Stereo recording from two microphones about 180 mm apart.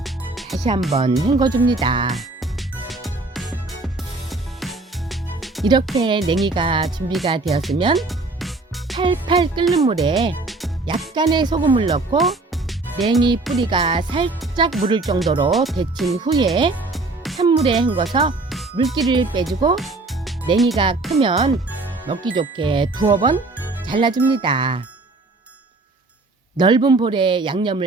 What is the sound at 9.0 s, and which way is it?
Speech, 25° right (ahead or behind).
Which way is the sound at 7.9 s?
Centre (ahead or behind).